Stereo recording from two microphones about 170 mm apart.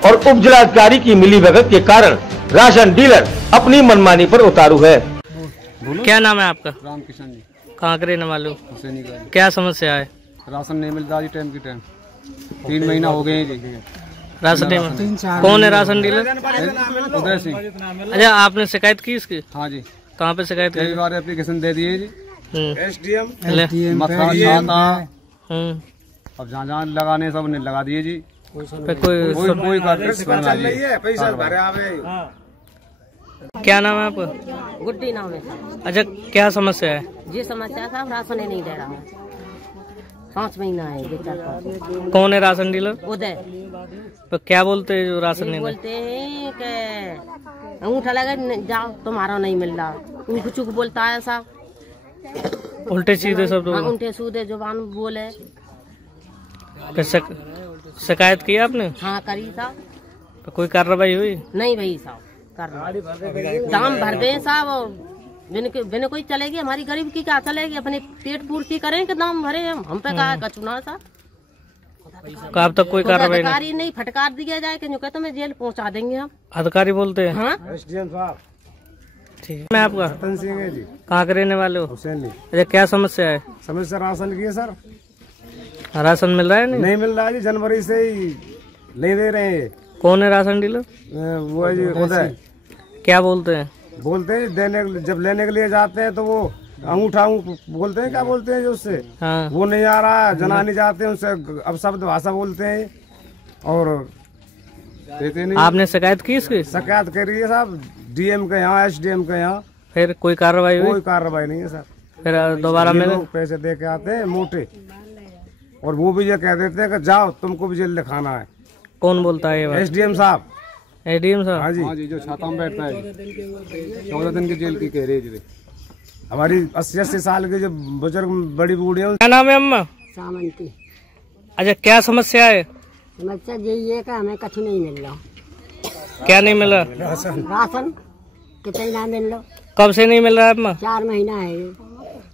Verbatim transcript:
और उप जिलाधिकारी की मिलीभगत के कारण राशन डीलर अपनी मनमानी पर उतारू है। क्या नाम है आपका? रामकिशन जी। कहाँ के रहने वाले हो? क्या समस्या है? राशन नहीं मिलता जी टाइम की टाइम, तीन महीना हो गए जी राशन नहीं मिलता। कौन है राशन डीलर? उदय सिंह। अच्छा, आपने शिकायत की इसकी? हाँ जी। कहाँ पे शिकायत? कई बार एप्लीकेशन दे दिए जी। एस डी एम अब जहाँ जहाँ लगाने सब ने लगा दिए जी। कोई कोई कोई पैसा भरे आवे। क्या नाम है आपका? गुड्डी नाम है। अच्छा, क्या समस्या है? जी समस्या था, राशन ही नहीं दे रहा है, पाँच महीना है। कौन है राशन डीलर? उदय। तो क्या बोलते हैं जो राशन नहीं बोलते हैं कि अंगूठा लगा जाओ तुम्हारा नहीं मिल रहा, उनको चुक बोलता है ऐसा, उल्टे सीधे सब लोग उल्टे सीधे जुबान बोले। शिकायत की आपने? हाँ करी साहब। तो कोई कार्रवाई हुई? नहीं भाई साहब, कर दाम भर दे साहब, बिन बिन कोई चलेगी, हमारी गरीब की क्या चलेगी, अपने पेट पूर्ति करें कि दाम भरे हम हम पे कहा कचुना सा। अब तक कोई कार्रवाई अधिकारी नहीं, फटकार दिया जाए कि जो कहते मैं जेल पहुंचा देंगे हम। अधिकारी बोलते हैं? हाँ साहब। ठीक, मैं आपका रतन सिंह है जी। कहाँ के रहने वाले हो? हुसैन। अच्छा, क्या समस्या है? समस्या राशन की है सर। राशन मिल रहा है? नहीं, नहीं मिल रहा है जी, जनवरी से ही नहीं दे रहे हैं। कौन है राशन डीलर? वो है जी उदय। क्या बोलते हैं? बोलते हैं देने, जब लेने के लिए जाते हैं तो वो अंगूठा बोलते हैं, क्या बोलते हैं जो उससे हाँ। वो नहीं आ रहा, जनानी जाते हैं उनसे अब शब्द भाषा बोलते हैं और देते नहीं। आपने शिकायत की इसकी? शिकायत करी है साहब, डीएम के यहाँ, एस डी एम के यहाँ। फिर कोई कार्रवाई हुई? कोई कार्रवाई नहीं है सर। फिर दोबारा में पैसे दे के आते हैं मोटे, और वो भी ये कह देते हैं कि जाओ तुमको भी जेल दिखाना है। कौन बोलता है? एस डी एम साहब। एस डी एम साहब? हाँ जी, हाँ जी, जो छाता में बैठता है। चौदह दिन की जेल की कह रही है। हमारी अस्सी अस्सी साल की जो बुजुर्ग बड़ी बूढ़ी है। क्या नाम है अम्मा? सामंती। अच्छा, क्या समस्या है? समस्या यही है कि हमें कछु नहीं मिल रहा। क्या नहीं मिल रहा? राशन। राशन कितना ना मिल रहा? कब से नहीं मिल रहा है अम्मा? चार महीना है।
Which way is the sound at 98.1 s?
25° left (ahead or behind).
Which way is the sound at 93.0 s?
10° left (ahead or behind).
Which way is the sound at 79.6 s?
15° left (ahead or behind).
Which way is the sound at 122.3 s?
10° right (ahead or behind).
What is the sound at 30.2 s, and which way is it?
Speech, 85° left.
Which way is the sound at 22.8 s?
80° left.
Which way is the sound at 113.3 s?
25° left (ahead or behind).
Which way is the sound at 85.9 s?
10° left (ahead or behind).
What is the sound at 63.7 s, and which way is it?
Speech, 10° left (ahead or behind).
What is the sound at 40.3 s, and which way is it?
Speech, 10° left (ahead or behind).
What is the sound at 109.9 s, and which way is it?
Speech, 10° left (ahead or behind).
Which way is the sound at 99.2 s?
10° left (ahead or behind).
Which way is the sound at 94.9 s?
25° left (ahead or behind).